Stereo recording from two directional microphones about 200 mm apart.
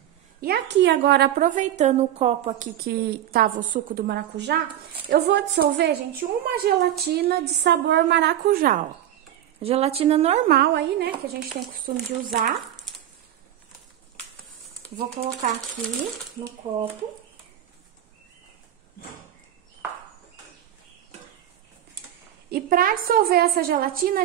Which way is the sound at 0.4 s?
55° right (ahead or behind).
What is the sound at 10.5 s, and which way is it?
A woman's voice, 60° right (ahead or behind).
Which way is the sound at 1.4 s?
40° right (ahead or behind).